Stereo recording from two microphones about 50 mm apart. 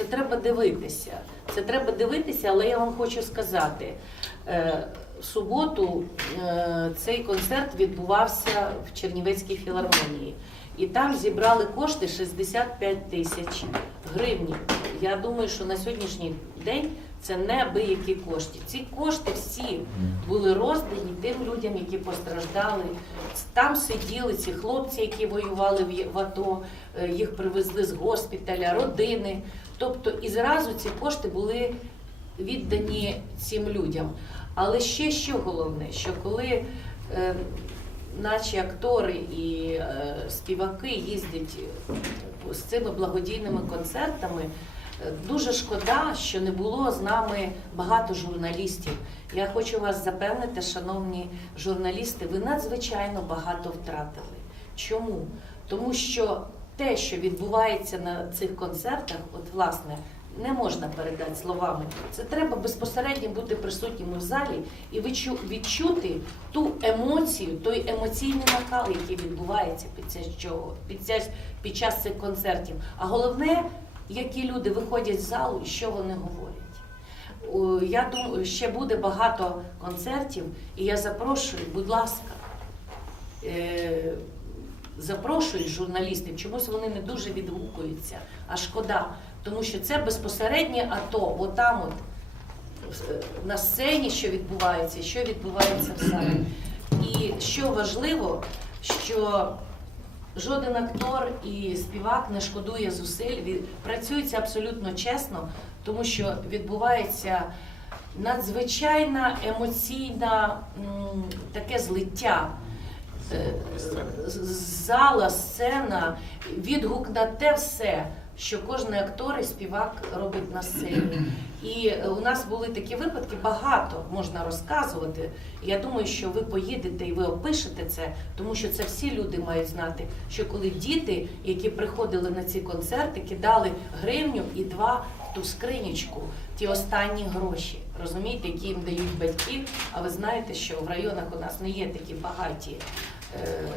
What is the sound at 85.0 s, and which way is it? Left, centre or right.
A woman's voice, centre.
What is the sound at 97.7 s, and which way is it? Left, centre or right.
A woman's voice, centre.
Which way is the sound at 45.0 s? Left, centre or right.
Centre.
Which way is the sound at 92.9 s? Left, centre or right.
Centre.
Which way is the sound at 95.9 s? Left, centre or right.
Centre.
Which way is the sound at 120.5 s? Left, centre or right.
Centre.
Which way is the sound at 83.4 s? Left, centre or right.
Centre.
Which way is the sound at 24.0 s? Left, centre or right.
Centre.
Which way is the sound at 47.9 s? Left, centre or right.
Centre.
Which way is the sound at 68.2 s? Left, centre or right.
Centre.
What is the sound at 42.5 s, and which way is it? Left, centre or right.
A woman's voice, centre.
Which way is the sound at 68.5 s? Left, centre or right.
Centre.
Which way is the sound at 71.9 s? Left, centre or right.
Centre.